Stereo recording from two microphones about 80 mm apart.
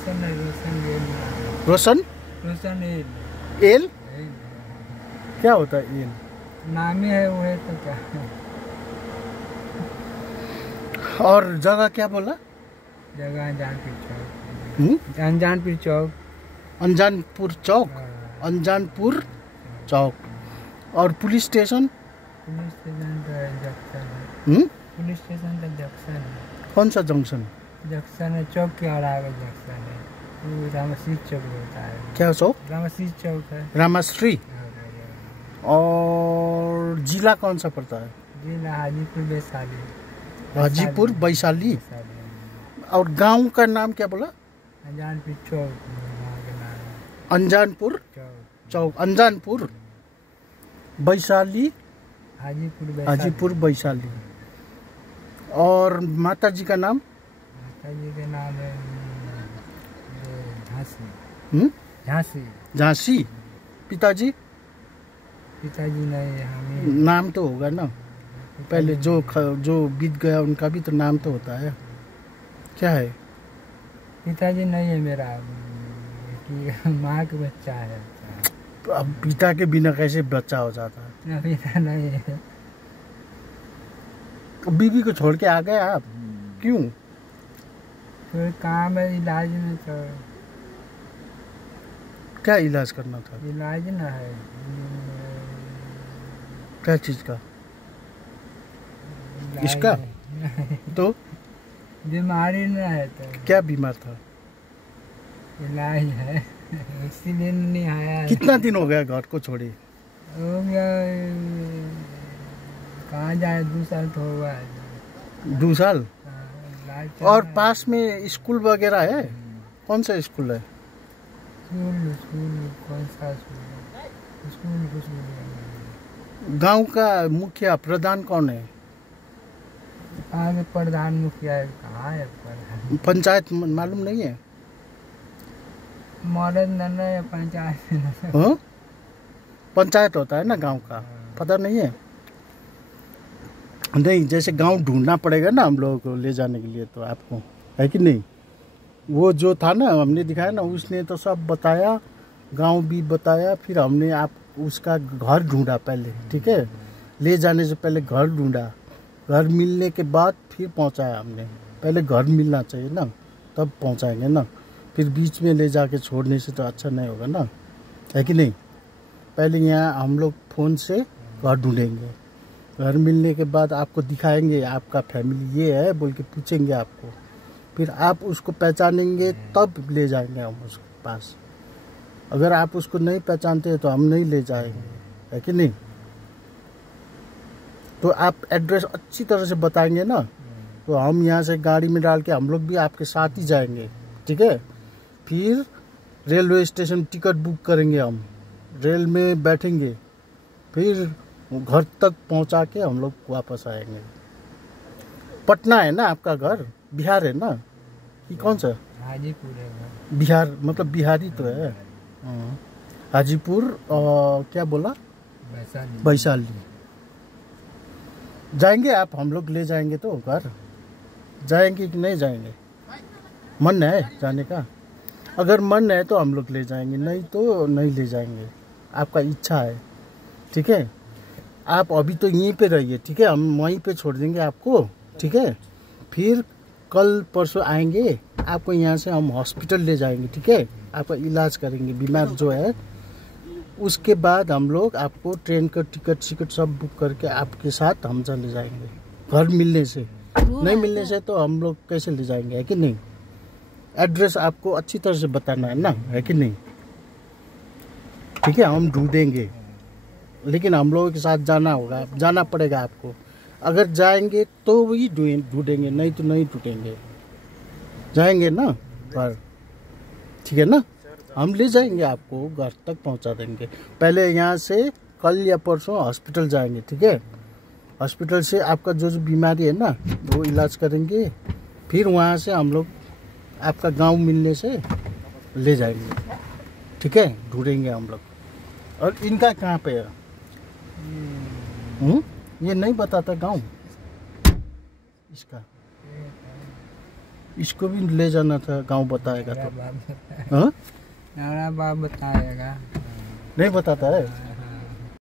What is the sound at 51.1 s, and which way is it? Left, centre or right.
Speech, right.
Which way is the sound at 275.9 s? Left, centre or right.
Right.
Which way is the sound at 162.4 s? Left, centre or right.
Right.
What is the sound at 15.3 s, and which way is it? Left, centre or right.
Speech, right.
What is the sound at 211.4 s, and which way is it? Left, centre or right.
Speech, right.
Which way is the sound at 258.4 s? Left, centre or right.
Right.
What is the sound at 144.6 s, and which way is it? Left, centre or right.
Speech, right.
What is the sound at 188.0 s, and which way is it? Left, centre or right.
Speech, right.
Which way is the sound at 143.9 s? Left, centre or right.
Right.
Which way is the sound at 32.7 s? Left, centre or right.
Right.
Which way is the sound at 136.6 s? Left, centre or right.
Right.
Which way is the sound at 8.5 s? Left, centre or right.
Left.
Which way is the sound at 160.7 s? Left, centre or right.
Right.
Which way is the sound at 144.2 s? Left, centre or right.
Right.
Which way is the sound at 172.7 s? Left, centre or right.
Right.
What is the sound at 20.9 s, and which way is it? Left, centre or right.
Speech, centre.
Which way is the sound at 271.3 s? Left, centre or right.
Right.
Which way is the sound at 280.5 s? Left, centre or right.
Right.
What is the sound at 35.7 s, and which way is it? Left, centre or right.
Mantra, right.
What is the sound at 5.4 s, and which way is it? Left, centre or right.
Speech, right.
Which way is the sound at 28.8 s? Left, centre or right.
Right.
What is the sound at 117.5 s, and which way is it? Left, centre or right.
Speech, right.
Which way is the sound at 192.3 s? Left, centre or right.
Right.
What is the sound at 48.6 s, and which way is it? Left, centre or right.
A man's voice, centre.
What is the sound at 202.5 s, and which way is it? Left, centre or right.
Speech, right.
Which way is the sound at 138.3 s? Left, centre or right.
Centre.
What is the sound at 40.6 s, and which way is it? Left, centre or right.
Speech, centre.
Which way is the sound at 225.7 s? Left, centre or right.
Right.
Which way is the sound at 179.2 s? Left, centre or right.
Right.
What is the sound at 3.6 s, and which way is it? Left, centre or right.
Speech, centre.